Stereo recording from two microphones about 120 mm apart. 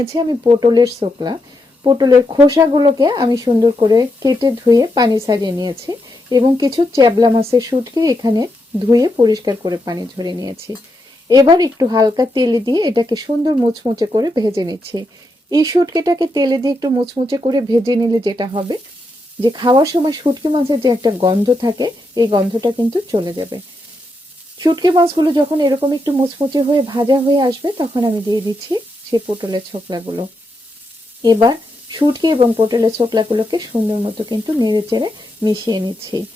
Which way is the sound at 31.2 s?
35° right (ahead or behind).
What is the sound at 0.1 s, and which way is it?
Speech, 35° right (ahead or behind).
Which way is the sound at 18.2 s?
40° right (ahead or behind).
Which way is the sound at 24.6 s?
35° right (ahead or behind).